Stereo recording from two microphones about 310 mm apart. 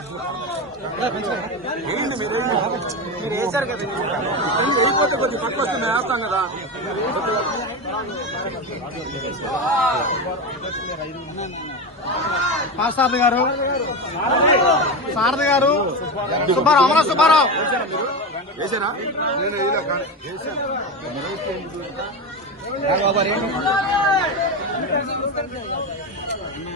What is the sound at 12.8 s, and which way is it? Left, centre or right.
Speech, centre.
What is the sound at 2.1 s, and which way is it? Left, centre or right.
Speech, centre.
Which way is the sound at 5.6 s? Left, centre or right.
Centre.